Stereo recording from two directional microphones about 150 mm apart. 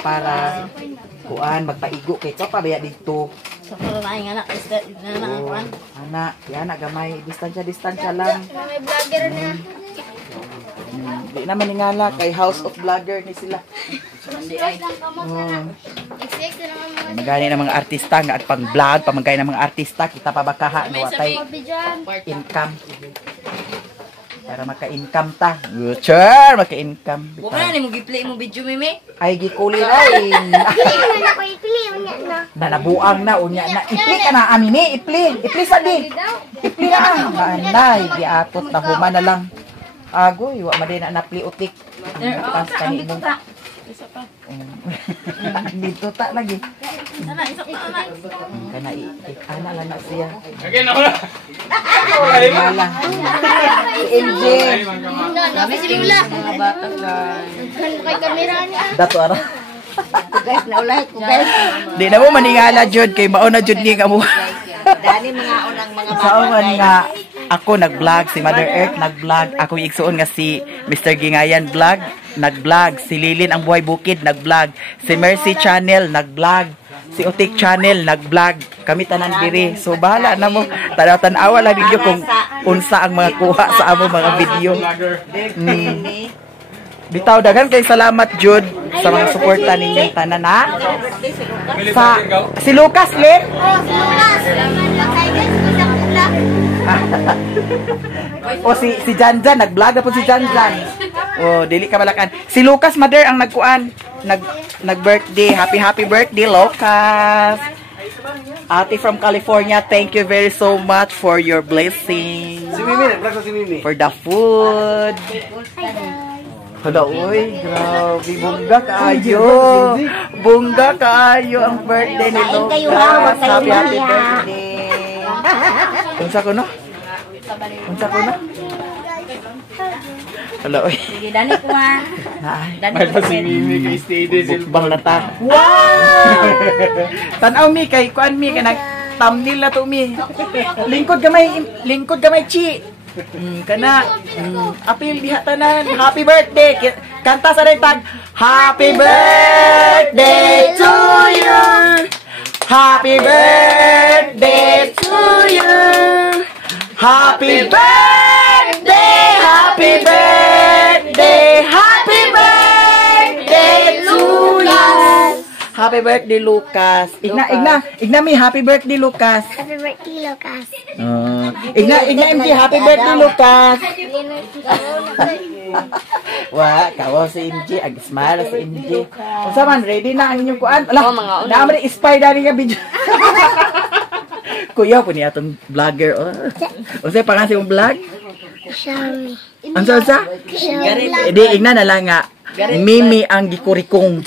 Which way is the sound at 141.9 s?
10° left (ahead or behind).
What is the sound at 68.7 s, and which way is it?
A man's voice, 15° left (ahead or behind).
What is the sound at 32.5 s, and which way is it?
Speech, 25° left (ahead or behind).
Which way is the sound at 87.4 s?
5° right (ahead or behind).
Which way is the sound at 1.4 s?
20° left (ahead or behind).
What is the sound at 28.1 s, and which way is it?
Speech, 45° right (ahead or behind).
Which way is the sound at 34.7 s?
20° left (ahead or behind).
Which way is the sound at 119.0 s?
20° left (ahead or behind).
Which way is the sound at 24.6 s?
20° left (ahead or behind).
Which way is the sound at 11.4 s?
30° left (ahead or behind).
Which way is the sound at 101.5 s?
15° left (ahead or behind).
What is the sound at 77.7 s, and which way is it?
Speech, 10° right (ahead or behind).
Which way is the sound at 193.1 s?
Centre (ahead or behind).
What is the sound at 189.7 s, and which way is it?
Speech, 5° left (ahead or behind).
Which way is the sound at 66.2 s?
30° left (ahead or behind).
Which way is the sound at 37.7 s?
25° left (ahead or behind).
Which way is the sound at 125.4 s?
40° right (ahead or behind).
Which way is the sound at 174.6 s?
35° left (ahead or behind).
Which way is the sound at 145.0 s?
15° left (ahead or behind).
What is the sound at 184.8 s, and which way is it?
Speech, 15° left (ahead or behind).